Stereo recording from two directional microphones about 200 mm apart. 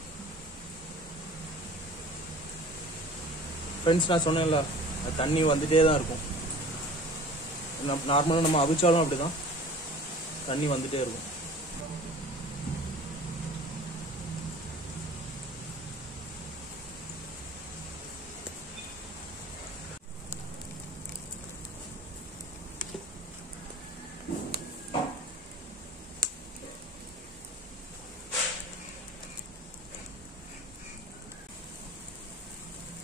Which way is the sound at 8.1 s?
25° left (ahead or behind).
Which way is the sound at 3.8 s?
25° left (ahead or behind).